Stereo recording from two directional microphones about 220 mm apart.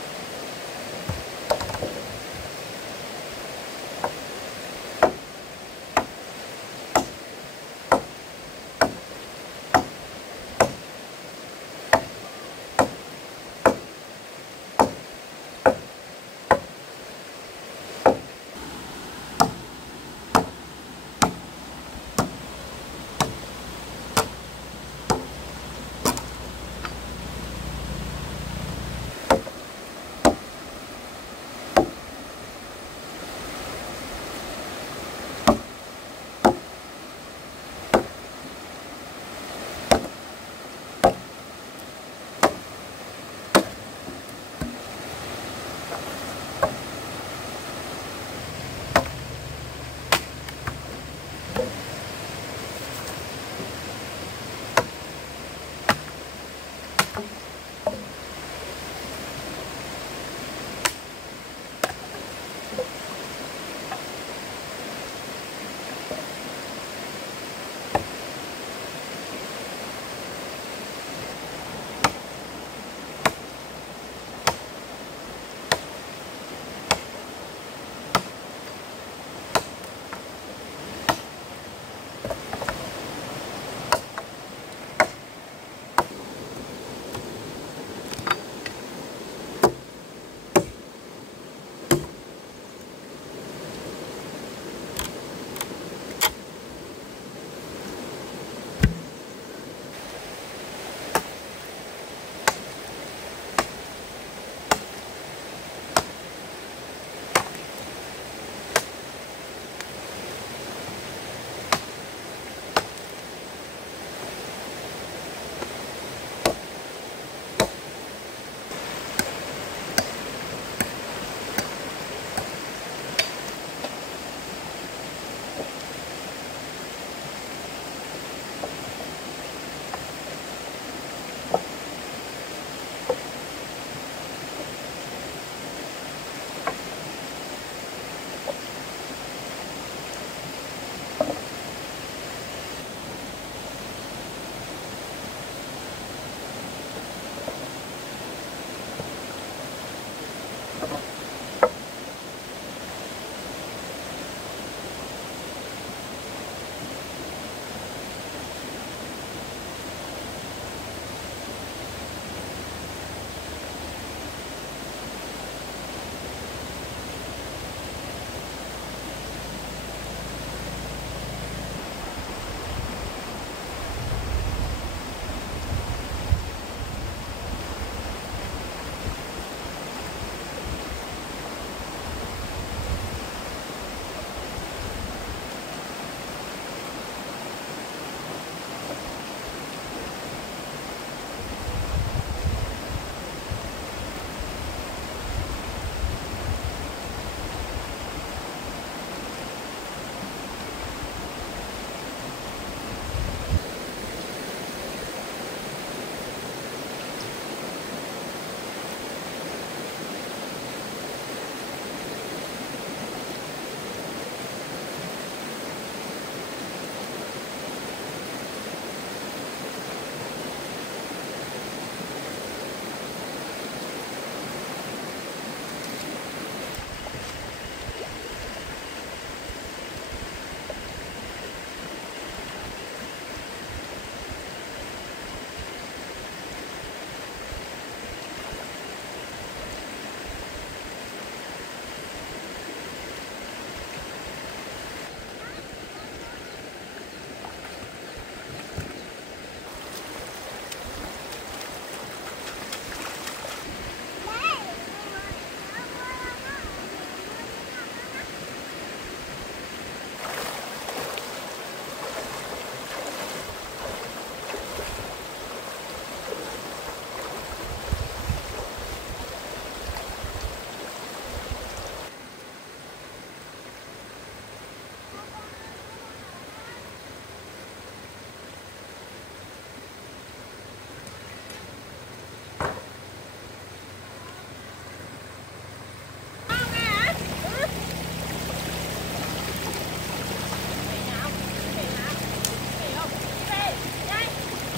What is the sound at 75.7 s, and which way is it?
Tick, 5° left (ahead or behind).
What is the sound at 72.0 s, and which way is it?
Tick, 5° left (ahead or behind).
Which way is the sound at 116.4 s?
Centre (ahead or behind).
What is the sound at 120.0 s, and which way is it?
Tick-tock, 50° right (ahead or behind).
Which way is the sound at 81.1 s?
5° left (ahead or behind).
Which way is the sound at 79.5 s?
5° left (ahead or behind).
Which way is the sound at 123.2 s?
50° right (ahead or behind).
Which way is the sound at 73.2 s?
5° left (ahead or behind).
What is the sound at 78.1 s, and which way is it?
Tick-tock, 5° left (ahead or behind).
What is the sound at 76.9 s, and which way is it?
Tick, 5° left (ahead or behind).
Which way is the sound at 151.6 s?
Centre (ahead or behind).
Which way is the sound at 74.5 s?
5° left (ahead or behind).